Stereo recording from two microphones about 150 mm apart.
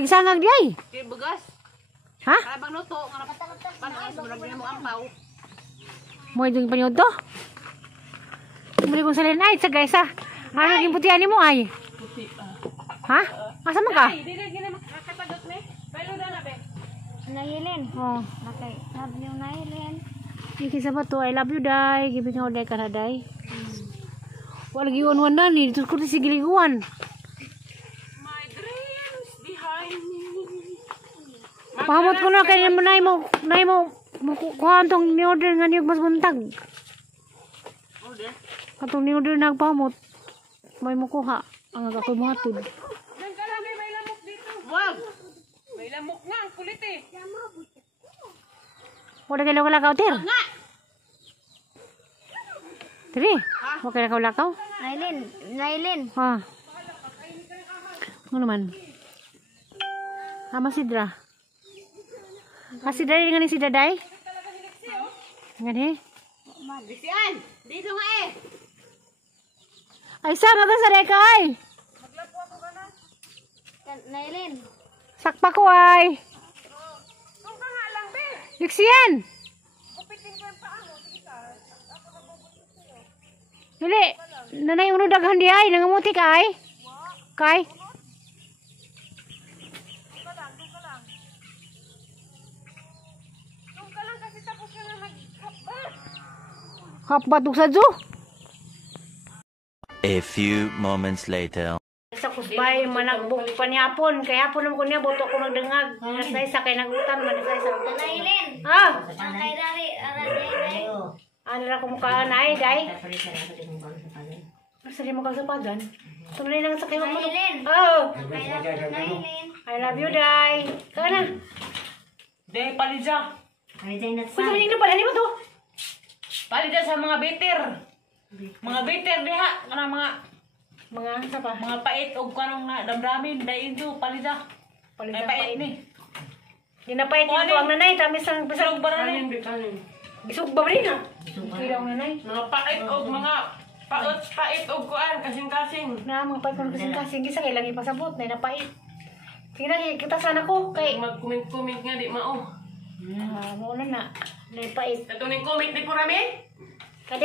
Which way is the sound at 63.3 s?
10° right (ahead or behind).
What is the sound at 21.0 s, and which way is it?
Speech, 20° right (ahead or behind).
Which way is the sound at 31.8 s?
10° right (ahead or behind).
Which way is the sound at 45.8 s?
85° right.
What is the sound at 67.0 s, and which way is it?
Speech, 60° right (ahead or behind).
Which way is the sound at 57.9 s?
25° right (ahead or behind).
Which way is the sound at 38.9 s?
20° right (ahead or behind).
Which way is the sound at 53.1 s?
15° right (ahead or behind).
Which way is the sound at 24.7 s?
40° right (ahead or behind).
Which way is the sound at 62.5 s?
10° right (ahead or behind).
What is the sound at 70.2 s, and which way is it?
A woman's voice, 20° right (ahead or behind).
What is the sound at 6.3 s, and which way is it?
Speech, 10° right (ahead or behind).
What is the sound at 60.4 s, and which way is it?
Speech, 25° right (ahead or behind).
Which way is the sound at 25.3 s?
25° right (ahead or behind).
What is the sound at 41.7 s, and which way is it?
Speech, 45° right (ahead or behind).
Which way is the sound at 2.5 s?
Centre (ahead or behind).